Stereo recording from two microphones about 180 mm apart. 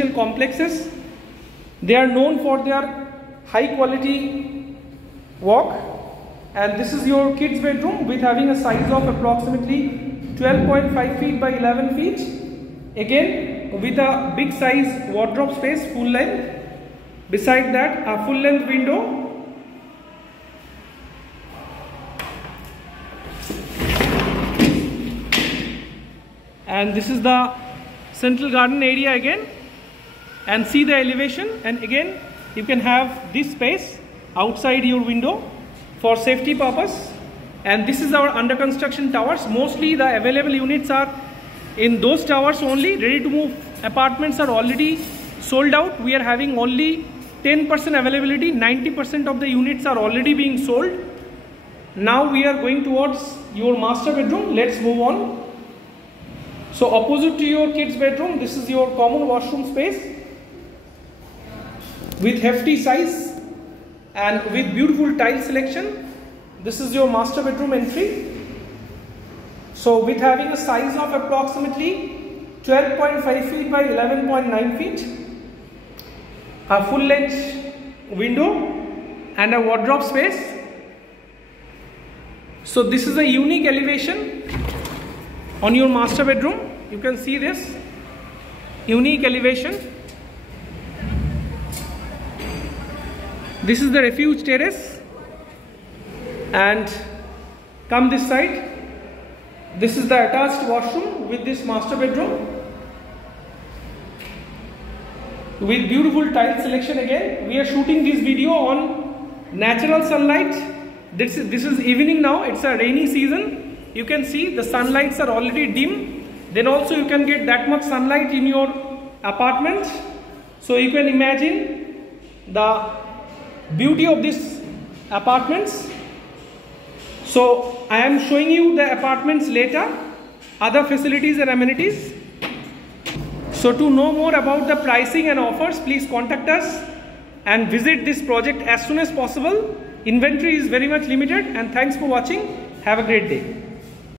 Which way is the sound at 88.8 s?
10° right (ahead or behind).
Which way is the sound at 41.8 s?
10° right (ahead or behind).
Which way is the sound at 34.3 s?
10° right (ahead or behind).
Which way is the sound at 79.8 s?
20° left (ahead or behind).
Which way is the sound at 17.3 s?
Centre (ahead or behind).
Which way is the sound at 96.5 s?
Centre (ahead or behind).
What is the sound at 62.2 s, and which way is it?
A woman's voice, 5° right (ahead or behind).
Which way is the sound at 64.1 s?
10° right (ahead or behind).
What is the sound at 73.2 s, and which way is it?
A woman's voice, 10° right (ahead or behind).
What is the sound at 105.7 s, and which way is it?
A woman's voice, centre (ahead or behind).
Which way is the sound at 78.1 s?
Centre (ahead or behind).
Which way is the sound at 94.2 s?
5° right (ahead or behind).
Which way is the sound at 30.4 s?
Centre (ahead or behind).